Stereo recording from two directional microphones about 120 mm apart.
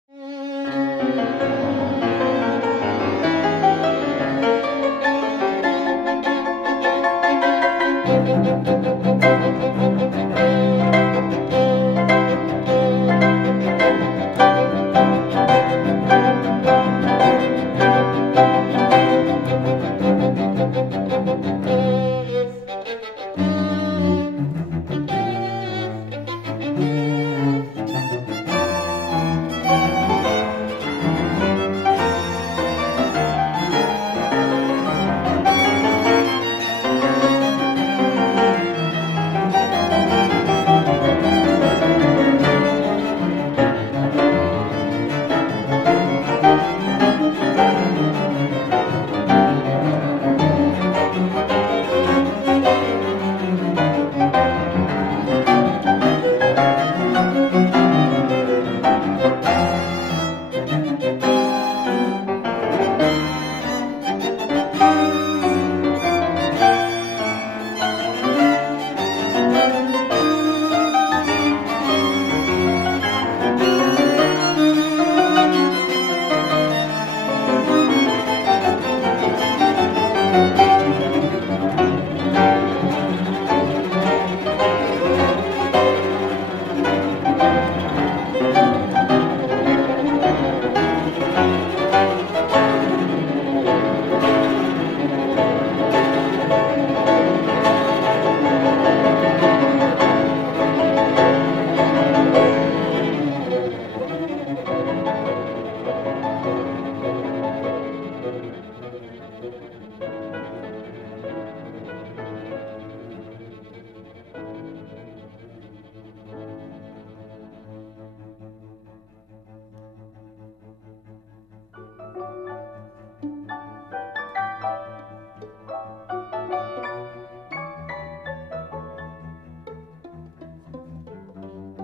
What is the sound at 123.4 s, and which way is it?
Music, 10° left (ahead or behind).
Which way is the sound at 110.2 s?
10° left (ahead or behind).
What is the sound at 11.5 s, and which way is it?
Music, 45° right (ahead or behind).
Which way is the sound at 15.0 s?
5° left (ahead or behind).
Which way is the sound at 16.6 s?
10° left (ahead or behind).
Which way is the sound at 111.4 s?
45° right (ahead or behind).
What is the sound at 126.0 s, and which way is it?
Music, 10° left (ahead or behind).